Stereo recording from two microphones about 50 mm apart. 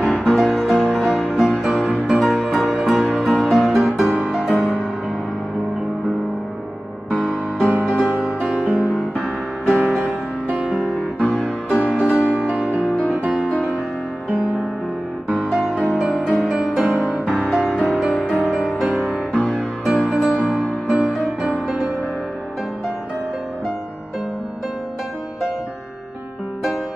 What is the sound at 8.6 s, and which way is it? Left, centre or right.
Music, right.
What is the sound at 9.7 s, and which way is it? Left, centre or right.
Music, centre.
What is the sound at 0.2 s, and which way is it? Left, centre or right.
Music, centre.